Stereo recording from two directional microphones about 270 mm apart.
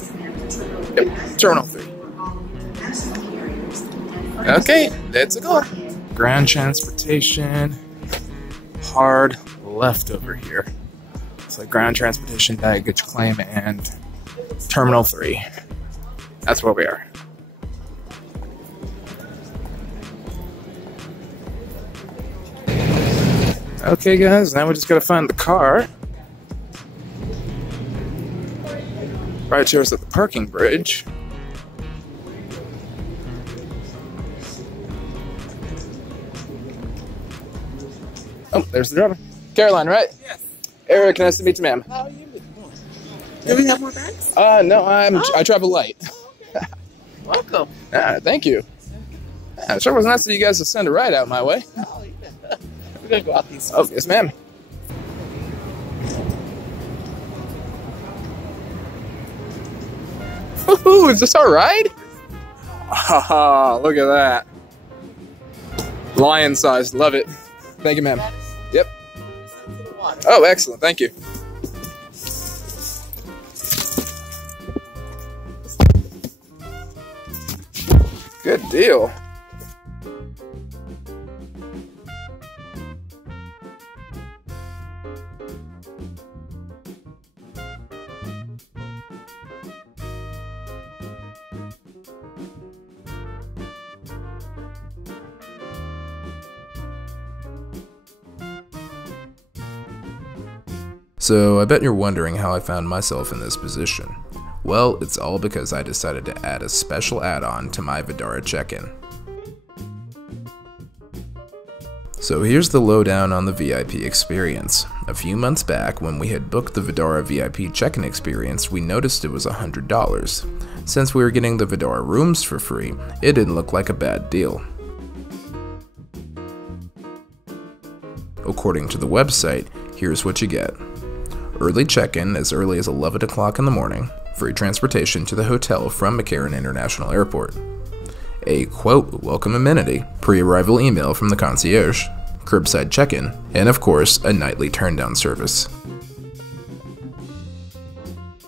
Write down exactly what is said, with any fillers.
Yep, Terminal three. Okay, let's go. Ground transportation, hard left over here. So ground transportation, baggage claim, and Terminal three. That's where we are. Okay guys, now we just gotta find the car. Right here is at the parking bridge. Oh, there's the driver. Caroline, right? Yes. Eric, nice to meet you, ma'am. How are you doing? Do we have more bags? Uh, no, I'm, oh. I travel light. Oh, okay. Welcome. Ah, thank you. Ah, it sure was nice of you guys to send a ride out my way. Oh, yeah. We're going to go out these. Oh, yes, ma'am. Woohoo, is this our ride? Haha, look at that. Lion size, love it. Thank you, ma'am. Yep. Oh, excellent, thank you. Good deal. So I bet you're wondering how I found myself in this position. Well, it's all because I decided to add a special add-on to my Vidara check-in. So here's the lowdown on the V I P experience. A few months back, when we had booked the Vidara V I P check-in experience, we noticed it was one hundred dollars. Since we were getting the Vidara rooms for free, it didn't look like a bad deal. According to the website, here's what you get. Early check-in as early as eleven o'clock in the morning, free transportation to the hotel from McCarran International Airport. A quote, welcome amenity, pre-arrival email from the concierge, curbside check-in, and of course, a nightly turn-down service.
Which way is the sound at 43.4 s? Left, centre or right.
Centre.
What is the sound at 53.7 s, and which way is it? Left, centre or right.
Speech, centre.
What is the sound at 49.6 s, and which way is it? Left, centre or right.
Speech, centre.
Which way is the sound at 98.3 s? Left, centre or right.
Centre.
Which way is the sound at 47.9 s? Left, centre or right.
Centre.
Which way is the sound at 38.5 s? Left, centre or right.
Centre.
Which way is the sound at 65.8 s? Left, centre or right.
Centre.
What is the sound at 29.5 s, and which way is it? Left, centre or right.
Speech, centre.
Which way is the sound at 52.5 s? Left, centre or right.
Left.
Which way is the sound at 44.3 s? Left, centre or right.
Left.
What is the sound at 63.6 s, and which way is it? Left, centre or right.
Speech, centre.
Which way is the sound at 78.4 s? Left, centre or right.
Centre.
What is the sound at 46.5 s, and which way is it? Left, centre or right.
Speech, centre.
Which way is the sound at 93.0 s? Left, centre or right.
Centre.